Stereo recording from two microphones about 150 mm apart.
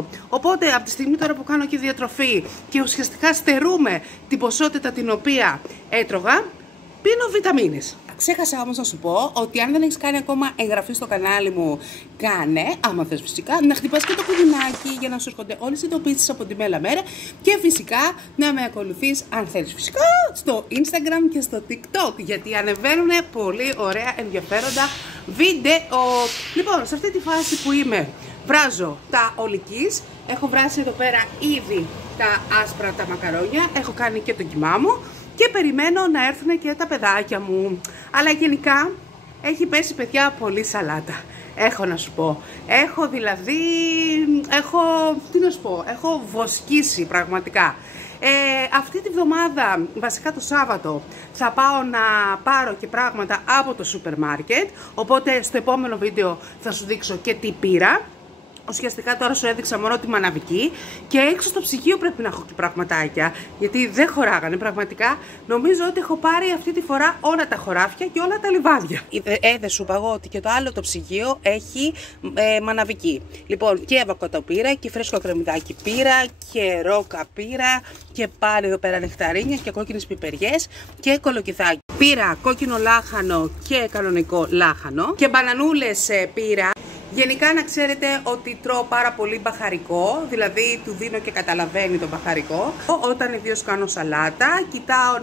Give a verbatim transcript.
Οπότε από τη στιγμή τώρα που κάνω και διατροφή και ουσιαστικά στερούμε την ποσότητα την οποία έτρωγα, πίνω βιταμίνες. Ξέχασα όμως να σου πω ότι αν δεν έχεις κάνει ακόμα εγγραφή στο κανάλι μου, κάνε, άμα θες φυσικά, να χτυπάς και το κουδουνάκι για να σου έρχονται όλες οι ειδοποιήσεις από τη μέλα μέρα και φυσικά να με ακολουθείς, αν θέλεις φυσικά, στο Instagram και στο TikTok, γιατί ανεβαίνουν πολύ ωραία ενδιαφέροντα βίντεο. Λοιπόν, σε αυτή τη φάση που είμαι, βράζω τα ολικής, έχω βράσει εδώ πέρα ήδη τα άσπρα τα μακαρόνια, έχω κάνει και το κιμά μου. Και περιμένω να έρθουν και τα παιδάκια μου. Αλλά γενικά έχει πέσει, παιδιά, πολύ σαλάτα. Έχω να σου πω. Έχω δηλαδή, έχω, τι να σου πω, έχω βοσκήσει πραγματικά. Ε, αυτή τη βδομάδα, βασικά το Σάββατο, θα πάω να πάρω και πράγματα από το σούπερ μάρκετ. Οπότε στο επόμενο βίντεο θα σου δείξω και τι πήρα. Ουσιαστικά τώρα σου έδειξα μόνο τη μαναβική και έξω στο ψυγείο πρέπει να έχω και πραγματάκια, γιατί δεν χωράγανε πραγματικά. Νομίζω ότι έχω πάρει αυτή τη φορά όλα τα χωράφια και όλα τα λιβάδια. Ε, δεν σου είπα εγώ ότι και το άλλο το ψυγείο έχει ε, μαναβική. Λοιπόν, και αβακότα πήρα και φρέσκο κρεμμυδάκι πήρα και ρόκα πήρα και πάλι εδώ πέρα νεκταρίνια και κόκκινες πιπεριές και κολοκυθάκι. Πήρα κόκκινο λάχανο και κανονικό λάχανο και μπανανούλες ε, πήρα. Γενικά να ξέρετε ότι τρώω πάρα πολύ μπαχαρικό, δηλαδή του δίνω και καταλαβαίνει το μπαχαρικό. Όταν ιδίως κάνω σαλάτα, κοιτάω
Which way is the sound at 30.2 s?
40° right (ahead or behind).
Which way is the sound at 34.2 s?
10° left (ahead or behind).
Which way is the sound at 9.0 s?
10° left (ahead or behind).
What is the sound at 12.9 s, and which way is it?
Speech, 5° left (ahead or behind).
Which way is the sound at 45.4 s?
25° left (ahead or behind).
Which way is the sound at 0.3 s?
20° left (ahead or behind).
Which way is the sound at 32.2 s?
75° right (ahead or behind).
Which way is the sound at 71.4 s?
Centre (ahead or behind).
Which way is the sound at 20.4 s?
5° left (ahead or behind).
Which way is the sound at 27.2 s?
Centre (ahead or behind).